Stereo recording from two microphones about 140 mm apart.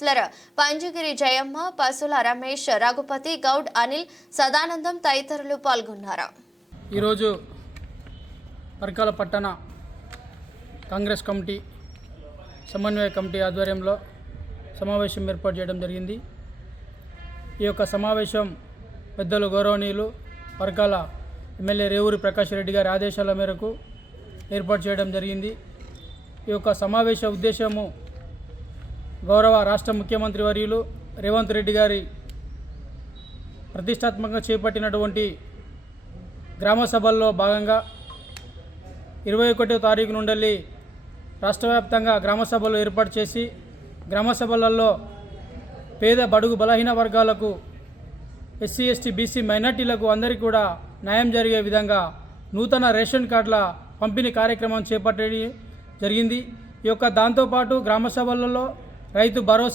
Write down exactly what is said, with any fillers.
పంజగిరి జయమ్మ, పసుల రమేష్, రఘుపతి గౌడ్, అనిల్, సదానందం తదితరులు పాల్గొన్నారు. ఈరోజు పరకాల పట్టణ కాంగ్రెస్ కమిటీ సమన్వయ కమిటీ ఆధ్వర్యంలో సమావేశం ఏర్పాటు చేయడం జరిగింది. ఈ యొక్క సమావేశం పెద్దలు గౌరవనీయులు పరకాల ఎమ్మెల్యే రేవూరి ప్రకాష్ రెడ్డి గారి ఆదేశాల మేరకు ఏర్పాటు చేయడం జరిగింది. ఈ యొక్క సమావేశ ఉద్దేశము గౌరవ రాష్ట్ర ముఖ్యమంత్రి వర్యులు రేవంత్ రెడ్డి గారి ప్రతిష్టాత్మకంగా చేపట్టినటువంటి గ్రామ సభల్లో భాగంగా ఇరవై ఒకటో తారీఖు నుండి రాష్ట్ర వ్యాప్తంగా గ్రామ సభలు ఏర్పాటు చేసి గ్రామ సభలలో పేద బడుగు బలహీన వర్గాలకు, ఎస్సీ ఎస్టీ బీసీ మైనార్టీలకు అందరికీ కూడా న్యాయం జరిగే విధంగా నూతన రేషన్ కార్డుల పంపిణీ కార్యక్రమం చేపట్టడం జరిగింది. ఈ యొక్క దాంతోపాటు గ్రామ సభలలో రైతు భరోసా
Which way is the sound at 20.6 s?
10° left (ahead or behind).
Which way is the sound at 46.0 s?
15° left (ahead or behind).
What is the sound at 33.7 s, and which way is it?
A man's voice, 15° left (ahead or behind).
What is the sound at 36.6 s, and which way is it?
A man's voice, 15° left (ahead or behind).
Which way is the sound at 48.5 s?
15° left (ahead or behind).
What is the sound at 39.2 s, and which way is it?
A man's voice, 15° left (ahead or behind).